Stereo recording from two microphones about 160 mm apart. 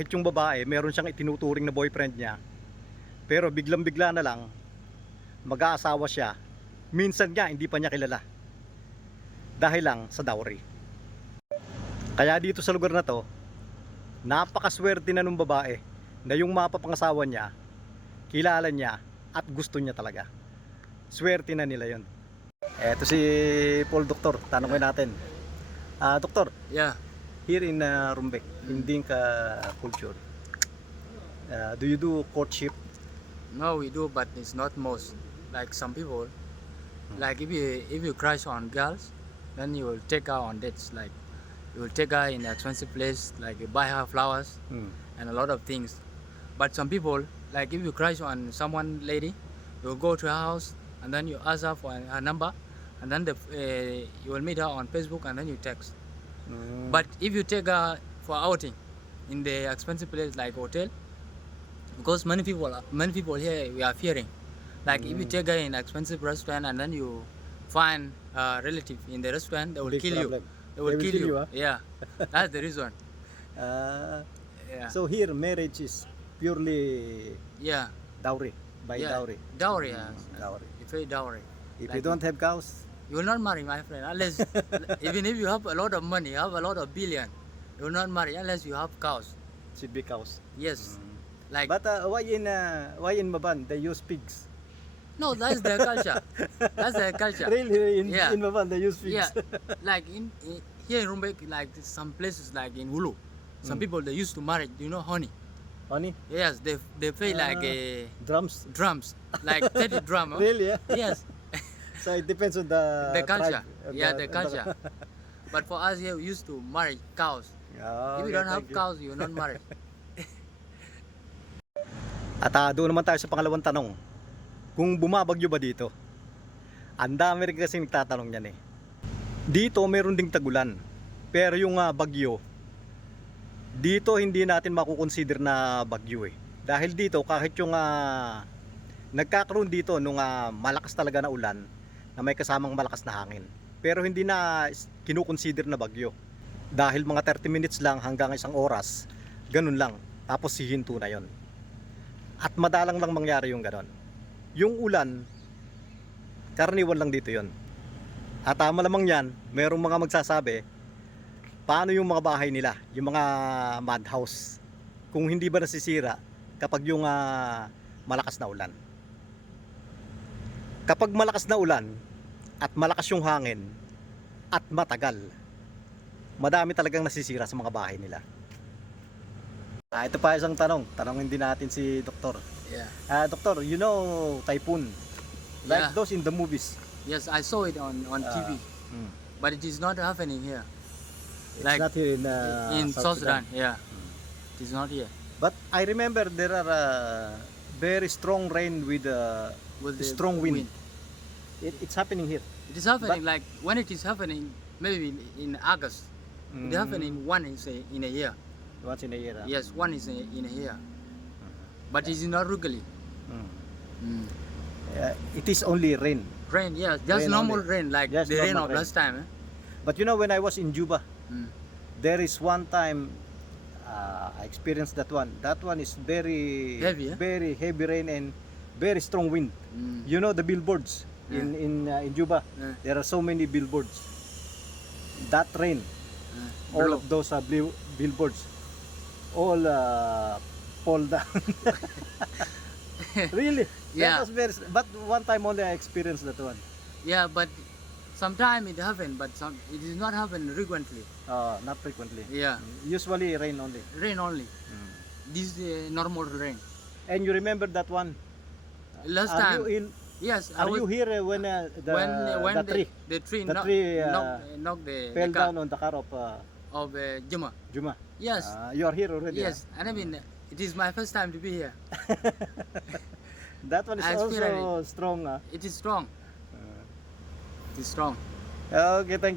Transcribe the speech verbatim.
Yung babae, meron siyang itinuturing na boyfriend niya, pero biglang bigla na lang mag-aasawa siya. Minsan nga hindi pa niya kilala, dahil lang sa dowry. Kaya dito sa lugar na to, napakaswerte na nung babae na yung mapapangasawa niya, kilala niya at gusto niya talaga. Swerte na nila yon. Eto si Paul, doktor, tanongin natin. Ah, uh, doktor. Yeah. Here in uh, Rumbek, in Dinka culture, uh, do you do courtship? No, we do, but it's not most. Like some people, hmm. like if you if you crush on girls, then you will take her on dates. Like you will take her in an expensive place, like you buy her flowers hmm. and a lot of things. But some people, like if you crush on someone lady, you will go to her house and then you ask her for her number, and then the, uh, you will meet her on Facebook and then you text. Mm. But if you take her for outing in the expensive place like hotel, because many people many people here we are fearing, like mm. if you take her in expensive restaurant and then you find a relative in the restaurant, they will Big kill problem. you. They will, they will kill, kill you. you huh? Yeah, that's the reason. Uh, yeah. So here marriage is purely yeah dowry by yeah. dowry. Dowry, mm. yeah. Dowry. It's very dowry. If like you don't have cows, you will not marry, my friend, unless even if you have a lot of money, you have a lot of billion, you will not marry unless you have cows. Should be cows. Yes. Mm. Like. But uh, why in uh, why in Maban they use pigs? No, that's their culture. That's their culture. Really, in yeah. in Maban they use pigs. Yeah. Like in, in here in Rumbek, like some places like in Hulu, some mm. people they used to marry. Do you know honey? Honey? Yes, they they play uh, like a drums. Drums, like thirty drum. Huh? Really? Yeah. Yes. So it depends on the, the culture. Tribe, yeah, the, the culture. But for us here, we used to marry cows. Oh, if you okay, don't have you. cows, you will not marry. At uh, doon naman tayo sa pangalawang tanong. Kung bumabagyo ba dito? Ang dami rin kasi nagtatanong yan eh. Dito meron ding tagulan. Pero yung uh, bagyo, dito hindi natin makukonsider na bagyo eh. Dahil dito kahit yung uh, nagkakaroon dito nung uh, malakas talaga na ulan, na may kasamang malakas na hangin, pero hindi na kinukonsider na bagyo dahil mga thirty minutes lang hanggang isang oras, ganun lang, tapos hihinto na yon. At madalang lang mangyari yung ganon. Yung ulan, karaniwan lang dito yon. At uh, malamang yan, merong mga magsasabi, paano yung mga bahay nila, yung mga mud house, kung hindi ba nasisira kapag yung uh, malakas na ulan. Kapag malakas na ulan at malakas yung hangin at matagal, madami talagang nasisira sa mga bahay nila. Ah, ito pa isang tanong. Tanongin din natin si Doktor. Yeah. Ah, Doktor, you know typhoon? Like yeah. those in the movies? Yes, I saw it on on uh, T V. Hmm. But it is not happening here. It's like not here in, uh, in South Sudan. Sudan. Yeah. Hmm. It is not here. But I remember there are uh, very strong rain with uh, with the strong wind. wind. It, it's happening here. It is happening, but like when it is happening, maybe in August. Mm. It is happening one is a, in a year. Once in a year. Huh? Yes, one is a, in a year. Mm. But yeah. it is not regularly. Mm. Mm. Uh, it is only rain. Rain, yes, just rain normal only. rain, like just the rain of rain. last time. Eh? But you know, when I was in Juba, mm. there is one time uh, I experienced that one. That one is very heavy, eh? very heavy rain and very strong wind. Mm. You know the billboards yeah. in in uh, in Juba. Yeah. There are so many billboards. That rain, yeah. all Blow. of those uh, billboards, all uh, fall down. Really? Yeah. That was very. But one time only I experienced that one. Yeah, but sometimes it happened, but some it is not happen frequently. Uh, not frequently. Yeah. Usually rain only. Rain only. Mm. This is uh, normal rain. And you remember that one? Last are time. You in, yes. Are I was, you here when uh, the when, uh, when the, the tree the tree, the knock, tree uh, knock, knock the fell the down on the car of uh, of uh, Juma? Juma. Yes. Uh, you are here already. Yes, huh? And I mean it is my first time to be here. That one is I also strong. Uh. It is strong. Uh, it is strong. Okay, thank you.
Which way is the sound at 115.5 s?
20° left (ahead or behind).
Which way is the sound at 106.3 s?
5° left (ahead or behind).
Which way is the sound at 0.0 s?
10° left (ahead or behind).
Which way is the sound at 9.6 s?
5° left (ahead or behind).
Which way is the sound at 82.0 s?
15° right (ahead or behind).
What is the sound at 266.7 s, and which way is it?
Speech, 20° left (ahead or behind).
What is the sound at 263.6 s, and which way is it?
A man's voice, 10° right (ahead or behind).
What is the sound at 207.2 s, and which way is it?
Speech, 20° left (ahead or behind).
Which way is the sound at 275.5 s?
25° left (ahead or behind).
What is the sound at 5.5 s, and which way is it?
Speech, 5° left (ahead or behind).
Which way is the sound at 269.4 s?
25° left (ahead or behind).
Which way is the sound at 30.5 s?
20° left (ahead or behind).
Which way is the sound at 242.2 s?
10° right (ahead or behind).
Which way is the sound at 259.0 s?
20° left (ahead or behind).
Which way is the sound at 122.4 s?
5° left (ahead or behind).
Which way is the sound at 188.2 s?
10° right (ahead or behind).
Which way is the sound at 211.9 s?
25° left (ahead or behind).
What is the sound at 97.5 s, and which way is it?
Speech, 5° right (ahead or behind).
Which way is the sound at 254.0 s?
25° left (ahead or behind).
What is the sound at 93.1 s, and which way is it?
Speech, 10° right (ahead or behind).